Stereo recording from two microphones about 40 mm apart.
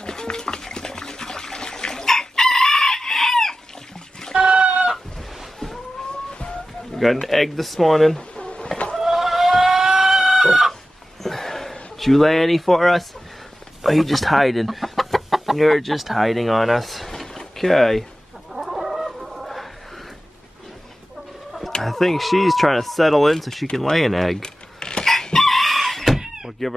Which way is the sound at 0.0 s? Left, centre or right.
Centre.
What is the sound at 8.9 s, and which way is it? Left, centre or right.
Chicken, centre.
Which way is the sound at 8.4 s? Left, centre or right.
Left.